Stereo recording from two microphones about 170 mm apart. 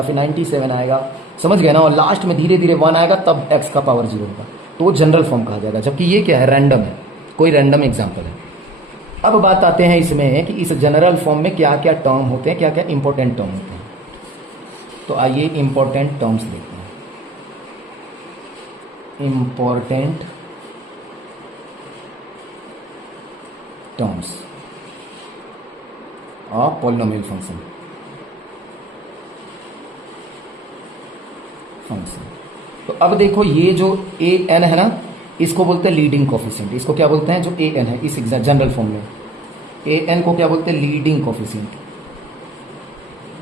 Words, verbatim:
फिर ninety seven आएगा, समझ गए ना। और लास्ट में धीरे धीरे वन आएगा, तब एक्स का पावर जीरो होगा, तो वो जनरल फॉर्म कहा जाएगा। जबकि ये क्या है, रैंडम है, कोई रैंडम एग्जाम्पल है। अब बात आते हैं इसमें कि इस जनरल फॉर्म में क्या क्या टर्म होते हैं, क्या क्या इंपॉर्टेंट टर्म होते हैं। तो आइए इंपॉर्टेंट टर्म्स देखते हैं। Important terms of polynomial function function तो अब देखो, ये जो ए एन है ना, इसको बोलते हैं लीडिंग कोफिशिएंट। इसको क्या बोलते हैं, जो ए एन है इस जनरल फॉर्म में, ए एन को क्या बोलते हैं, लीडिंग कोफिशिएंट।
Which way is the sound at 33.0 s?
40° right (ahead or behind).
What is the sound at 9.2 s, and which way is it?
Speech, 45° right (ahead or behind).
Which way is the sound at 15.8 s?
30° right (ahead or behind).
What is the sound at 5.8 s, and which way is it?
A man's voice, 50° right (ahead or behind).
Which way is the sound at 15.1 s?
45° right (ahead or behind).